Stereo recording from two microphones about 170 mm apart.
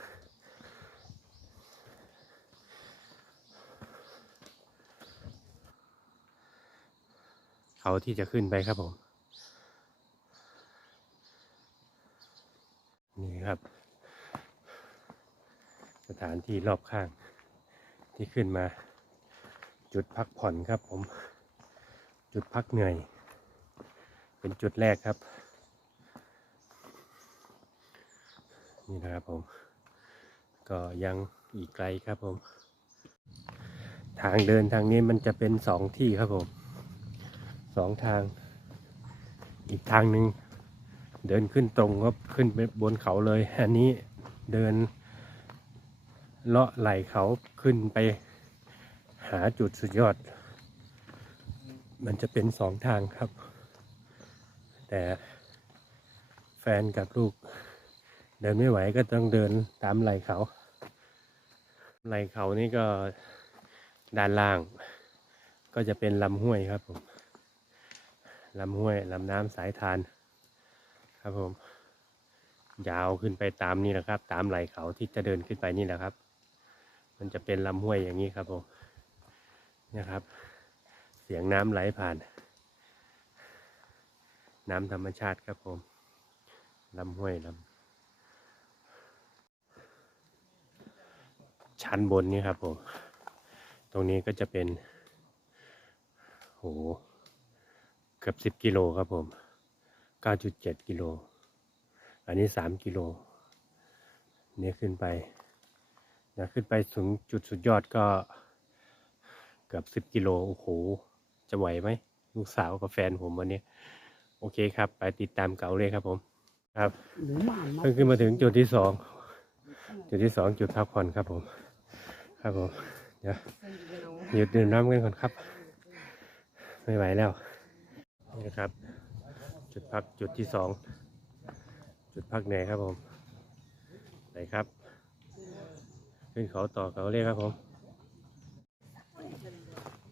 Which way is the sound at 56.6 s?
15° right (ahead or behind).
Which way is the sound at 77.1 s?
10° right (ahead or behind).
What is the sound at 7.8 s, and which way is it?
Speech, centre (ahead or behind).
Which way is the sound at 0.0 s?
15° right (ahead or behind).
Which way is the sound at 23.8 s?
10° right (ahead or behind).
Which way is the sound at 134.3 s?
5° left (ahead or behind).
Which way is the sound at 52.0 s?
10° right (ahead or behind).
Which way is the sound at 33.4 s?
10° right (ahead or behind).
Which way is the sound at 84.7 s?
15° right (ahead or behind).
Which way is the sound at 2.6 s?
25° right (ahead or behind).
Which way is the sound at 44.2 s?
15° right (ahead or behind).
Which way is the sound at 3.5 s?
10° right (ahead or behind).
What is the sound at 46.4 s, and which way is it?
Speech, 10° right (ahead or behind).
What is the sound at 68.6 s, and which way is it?
Speech, 10° right (ahead or behind).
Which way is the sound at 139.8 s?
10° left (ahead or behind).